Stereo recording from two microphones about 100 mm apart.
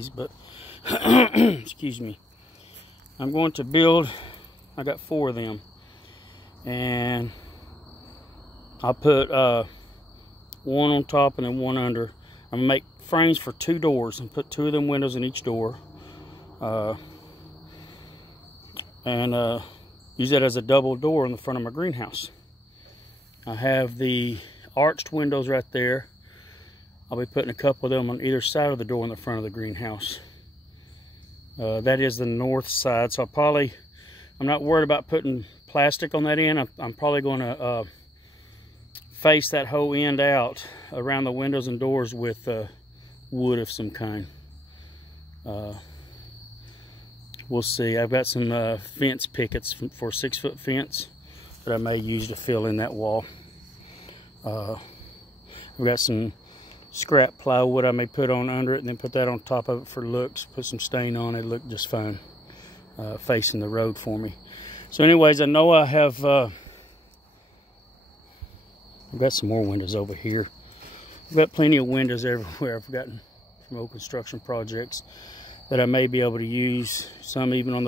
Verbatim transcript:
but excuse me. I'm going to build, I got four of them, and I'll put uh, one on top and then one under. I'm gonna make frames for two doors and put two of them windows in each door, uh, and uh, use that as a double door in the front of my greenhouse. I have the arched windows right there. I'll be putting a couple of them on either side of the door in the front of the greenhouse. Uh, that is the north side, so I'll probably, I'm not worried about putting plastic on that end. I'm, I'm probably going to uh, face that whole end out around the windows and doors with uh, wood of some kind. Uh, we'll see. I've got some uh, fence pickets for a six foot fence that I may use to fill in that wall. Uh, I've got some scrap plywood I may put on under it and then put that on top of it for looks. Put some stain on it, look just fine, uh, facing the road for me. So anyways, I know I have uh, I've got some more windows over here. I've got plenty of windows everywhere I've gotten from old construction projects that I may be able to use, some even on the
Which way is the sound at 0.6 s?
75° left (ahead or behind).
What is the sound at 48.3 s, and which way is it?
Speech, 50° left (ahead or behind).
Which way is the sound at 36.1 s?
45° left (ahead or behind).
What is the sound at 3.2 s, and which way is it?
Speech, 55° left (ahead or behind).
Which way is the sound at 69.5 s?
80° left.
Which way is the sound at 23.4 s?
35° left (ahead or behind).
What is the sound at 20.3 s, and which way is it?
A man's voice, 60° left (ahead or behind).